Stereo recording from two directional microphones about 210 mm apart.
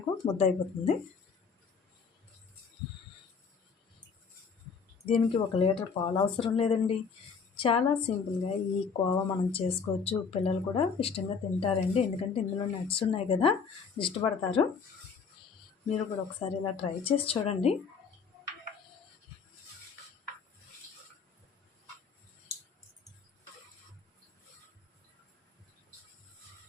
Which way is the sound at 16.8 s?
25° left (ahead or behind).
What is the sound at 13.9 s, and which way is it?
Speech, 25° left (ahead or behind).